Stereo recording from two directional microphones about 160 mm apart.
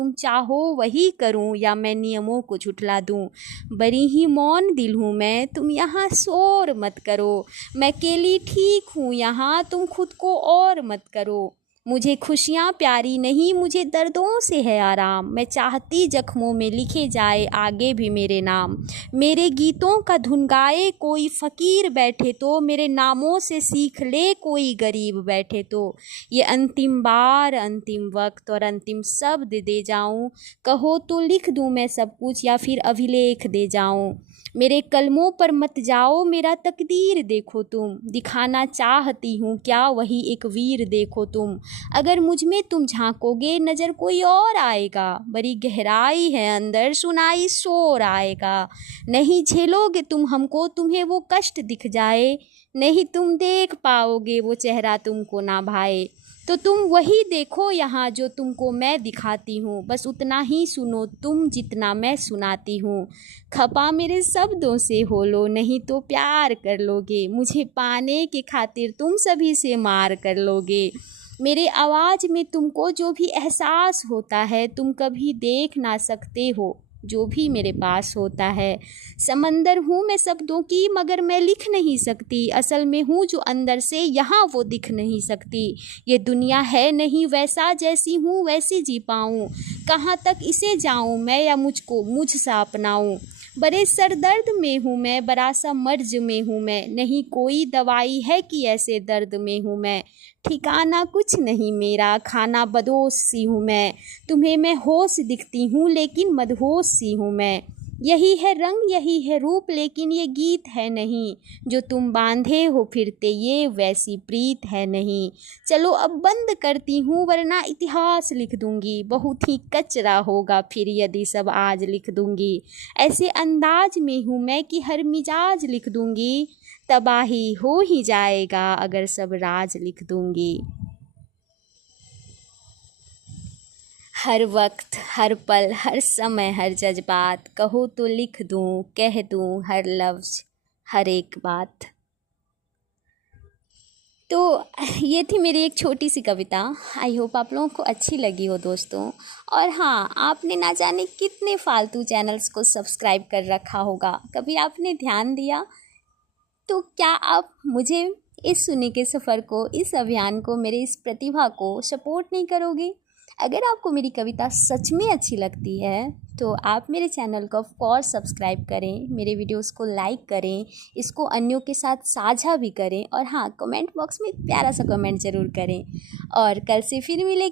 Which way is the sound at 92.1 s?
30° right (ahead or behind).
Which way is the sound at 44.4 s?
40° right (ahead or behind).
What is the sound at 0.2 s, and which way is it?
Speech, 45° right (ahead or behind).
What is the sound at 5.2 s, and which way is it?
Speech, 50° right (ahead or behind).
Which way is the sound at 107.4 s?
45° right (ahead or behind).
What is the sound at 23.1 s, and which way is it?
A woman's voice, 40° right (ahead or behind).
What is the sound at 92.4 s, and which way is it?
A woman's voice, 45° right (ahead or behind).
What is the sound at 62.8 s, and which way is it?
A woman's voice, 30° right (ahead or behind).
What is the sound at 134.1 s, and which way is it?
A woman's voice, 40° right (ahead or behind).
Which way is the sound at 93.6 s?
40° right (ahead or behind).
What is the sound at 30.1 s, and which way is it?
A woman's voice, 40° right (ahead or behind).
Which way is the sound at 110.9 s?
40° right (ahead or behind).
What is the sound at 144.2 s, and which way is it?
A woman's voice, 35° right (ahead or behind).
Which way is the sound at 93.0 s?
30° right (ahead or behind).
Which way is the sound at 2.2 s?
40° right (ahead or behind).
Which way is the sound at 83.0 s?
35° right (ahead or behind).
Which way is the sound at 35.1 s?
35° right (ahead or behind).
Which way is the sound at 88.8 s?
40° right (ahead or behind).